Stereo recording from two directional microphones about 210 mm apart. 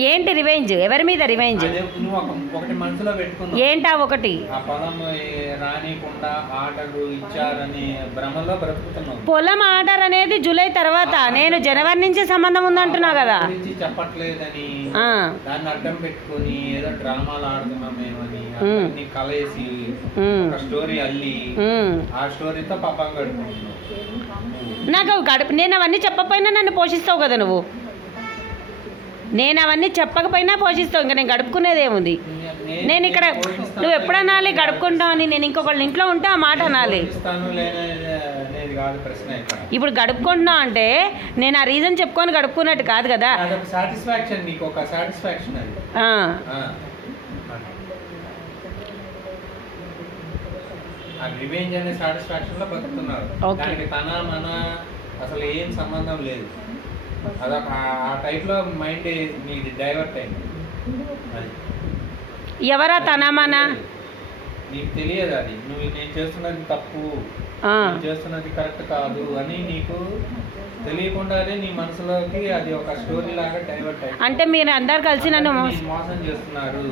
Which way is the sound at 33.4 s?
Centre (ahead or behind).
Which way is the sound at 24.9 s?
20° right (ahead or behind).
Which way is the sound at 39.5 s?
10° right (ahead or behind).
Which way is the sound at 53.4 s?
20° right (ahead or behind).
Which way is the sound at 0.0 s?
15° right (ahead or behind).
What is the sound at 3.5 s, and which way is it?
A woman's voice, 10° right (ahead or behind).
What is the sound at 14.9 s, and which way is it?
A woman's voice, 15° right (ahead or behind).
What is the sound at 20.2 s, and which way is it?
A woman's voice, 15° right (ahead or behind).